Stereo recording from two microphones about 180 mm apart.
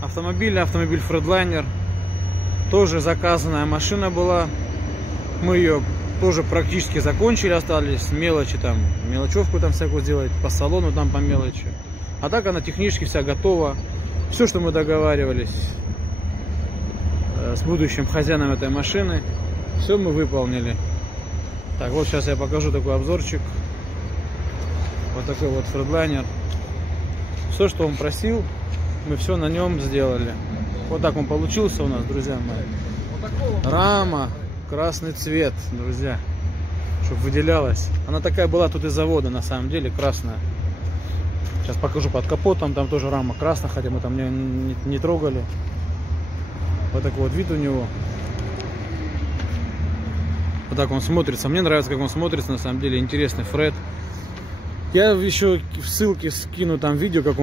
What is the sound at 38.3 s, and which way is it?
Speech, 15° right (ahead or behind).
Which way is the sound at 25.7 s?
10° right (ahead or behind).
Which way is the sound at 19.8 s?
25° right (ahead or behind).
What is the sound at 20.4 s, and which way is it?
Speech, 5° right (ahead or behind).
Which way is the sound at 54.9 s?
25° right (ahead or behind).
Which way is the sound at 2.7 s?
15° right (ahead or behind).